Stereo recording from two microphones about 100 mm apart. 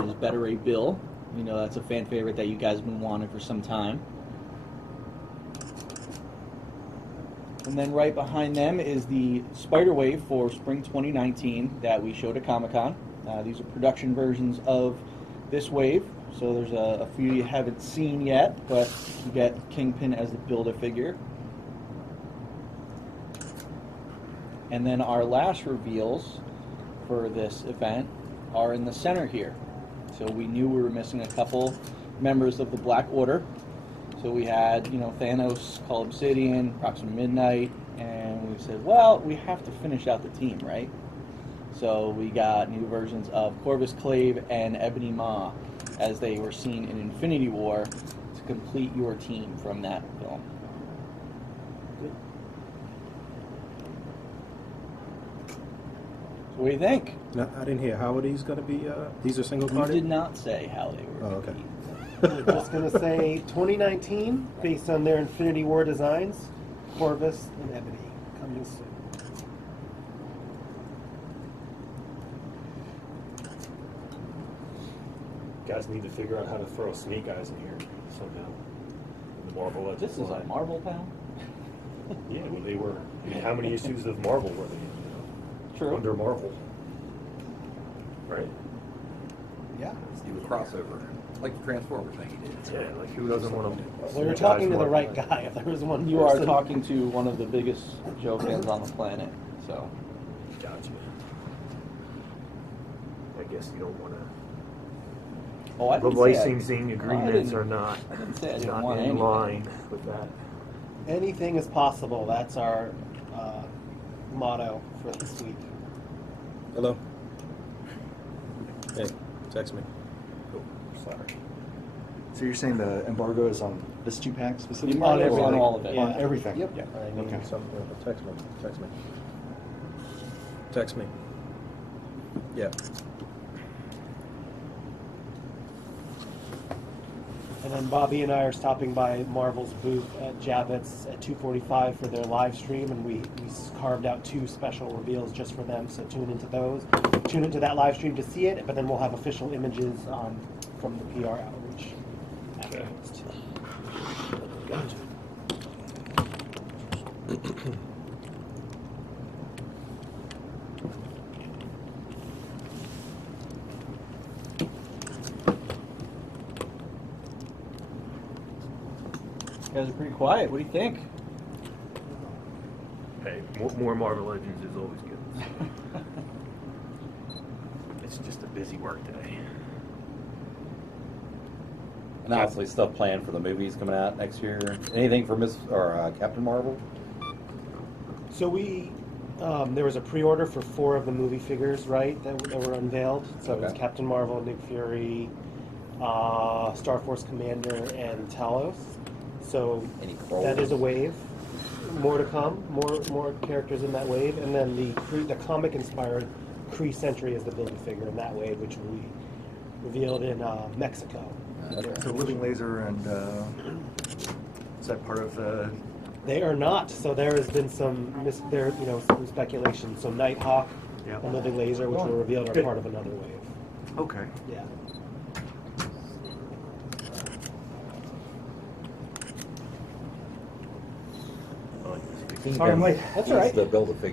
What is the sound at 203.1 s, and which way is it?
Speech, 5° left (ahead or behind).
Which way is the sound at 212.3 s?
15° left (ahead or behind).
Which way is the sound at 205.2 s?
10° left (ahead or behind).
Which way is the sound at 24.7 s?
10° right (ahead or behind).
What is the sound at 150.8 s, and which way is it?
Speech, 5° left (ahead or behind).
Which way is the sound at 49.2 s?
10° right (ahead or behind).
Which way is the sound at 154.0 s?
Centre (ahead or behind).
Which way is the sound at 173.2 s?
15° right (ahead or behind).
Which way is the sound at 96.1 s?
20° right (ahead or behind).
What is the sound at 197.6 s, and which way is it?
Speech, 15° right (ahead or behind).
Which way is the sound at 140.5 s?
10° left (ahead or behind).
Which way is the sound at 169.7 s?
15° right (ahead or behind).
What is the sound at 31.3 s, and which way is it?
Speech, 5° right (ahead or behind).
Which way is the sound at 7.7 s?
5° right (ahead or behind).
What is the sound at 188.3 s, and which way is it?
Speech, 5° left (ahead or behind).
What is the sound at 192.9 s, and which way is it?
Speech, 5° left (ahead or behind).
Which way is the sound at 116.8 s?
Centre (ahead or behind).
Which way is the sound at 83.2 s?
30° right (ahead or behind).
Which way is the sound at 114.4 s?
10° left (ahead or behind).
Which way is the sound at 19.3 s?
Centre (ahead or behind).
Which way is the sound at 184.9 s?
35° right (ahead or behind).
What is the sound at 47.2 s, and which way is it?
Speech, 10° right (ahead or behind).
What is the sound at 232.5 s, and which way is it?
Speech, 30° right (ahead or behind).